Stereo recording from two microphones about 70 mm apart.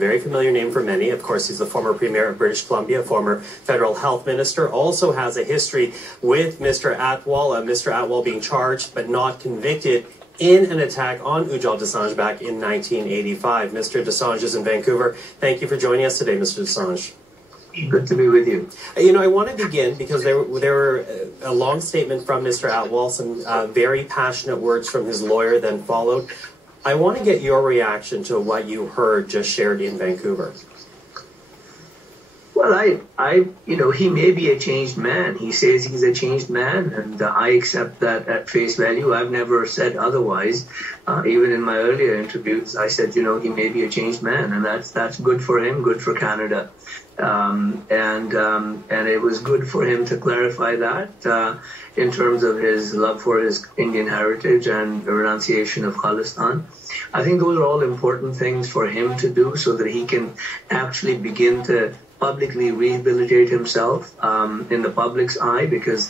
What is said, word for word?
Very familiar name for many. Of course, he's the former Premier of British Columbia, former federal health minister, also has a history with Mister Atwal, uh, Mister Atwal being charged but not convicted in an attack on Ujjal Dosanjh back in nineteen eighty-five. Mister Dosanjh is in Vancouver. Thank you for joining us today, Mister Dosanjh. Good to be with you. You know, I want to begin because there, there were a long statement from Mister Atwal, some uh, very passionate words from his lawyer then followed. I want to get your reaction to what you heard just shared in Vancouver. Well, I, I, you know, he may be a changed man. He says he's a changed man, and uh, I accept that at face value. I've never said otherwise. Uh, even in my earlier interviews, I said, you know, he may be a changed man, and that's that's good for him, good for Canada. Um, and um, and it was good for him to clarify that uh, in terms of his love for his Indian heritage and the renunciation of Khalistan. I think those are all important things for him to do so that he can actually begin to publicly rehabilitate himself um, in the public's eye, because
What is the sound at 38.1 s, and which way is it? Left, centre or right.
Speech, centre.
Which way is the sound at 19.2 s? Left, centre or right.
Right.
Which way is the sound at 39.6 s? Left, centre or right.
Right.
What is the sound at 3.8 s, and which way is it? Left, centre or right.
Speech, right.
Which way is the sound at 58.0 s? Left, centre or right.
Centre.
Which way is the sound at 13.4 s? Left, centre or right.
Centre.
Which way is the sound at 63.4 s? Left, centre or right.
Right.